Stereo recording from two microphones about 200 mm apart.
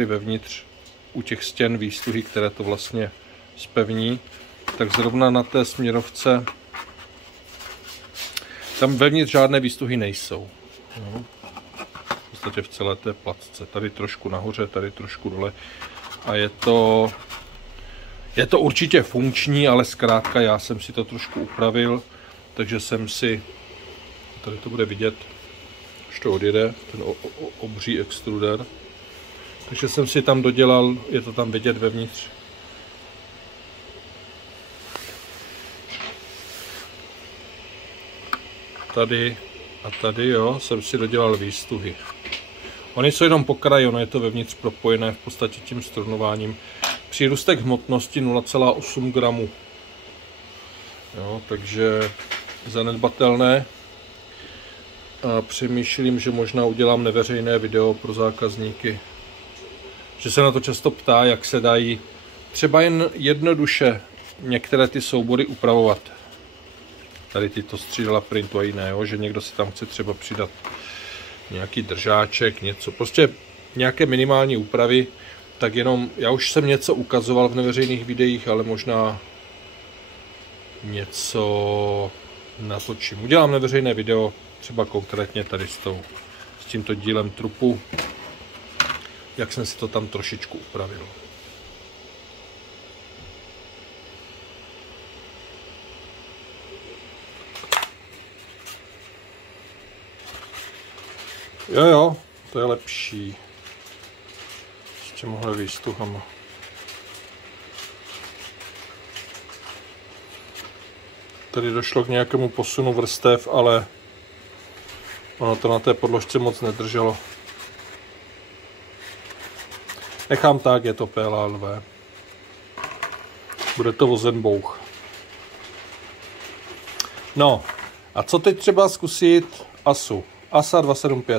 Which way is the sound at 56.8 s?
40° right (ahead or behind).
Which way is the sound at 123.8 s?
5° left (ahead or behind).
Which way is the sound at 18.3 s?
Centre (ahead or behind).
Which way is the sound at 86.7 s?
5° left (ahead or behind).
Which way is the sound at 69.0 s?
Centre (ahead or behind).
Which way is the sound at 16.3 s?
Centre (ahead or behind).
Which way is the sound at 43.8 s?
35° right (ahead or behind).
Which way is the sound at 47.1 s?
Centre (ahead or behind).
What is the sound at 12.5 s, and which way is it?
Speech, centre (ahead or behind).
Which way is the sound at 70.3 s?
35° left (ahead or behind).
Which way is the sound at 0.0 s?
5° left (ahead or behind).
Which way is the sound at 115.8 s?
Centre (ahead or behind).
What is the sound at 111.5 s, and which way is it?
Speech, 5° left (ahead or behind).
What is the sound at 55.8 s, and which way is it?
Speech, 10° right (ahead or behind).